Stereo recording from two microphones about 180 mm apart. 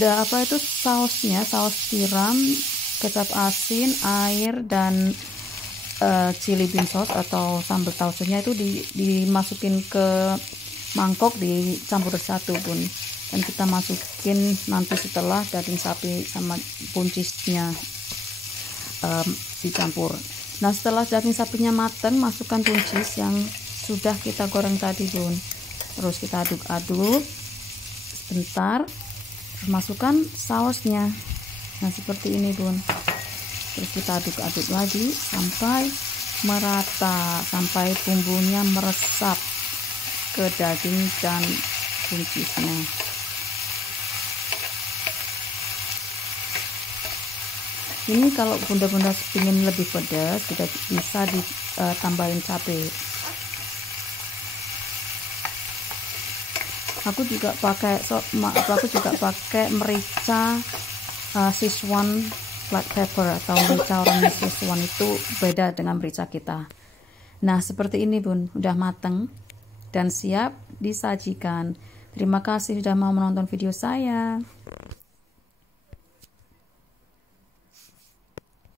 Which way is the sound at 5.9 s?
5° left (ahead or behind).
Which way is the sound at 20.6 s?
Centre (ahead or behind).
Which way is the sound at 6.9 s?
5° left (ahead or behind).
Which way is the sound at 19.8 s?
15° left (ahead or behind).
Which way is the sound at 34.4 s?
15° left (ahead or behind).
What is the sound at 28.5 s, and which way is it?
Frying, 5° left (ahead or behind).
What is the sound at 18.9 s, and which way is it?
Frying, 15° left (ahead or behind).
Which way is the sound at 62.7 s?
15° left (ahead or behind).